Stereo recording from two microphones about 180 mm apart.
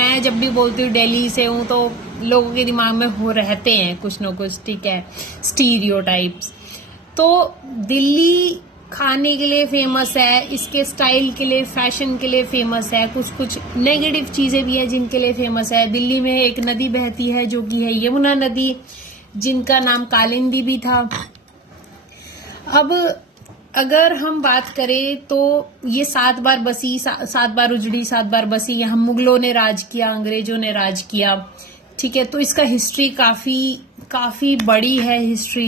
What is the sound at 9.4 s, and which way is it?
A woman's voice, 50° left (ahead or behind).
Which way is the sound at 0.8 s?
55° left (ahead or behind).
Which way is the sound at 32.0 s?
55° left (ahead or behind).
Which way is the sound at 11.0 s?
50° left (ahead or behind).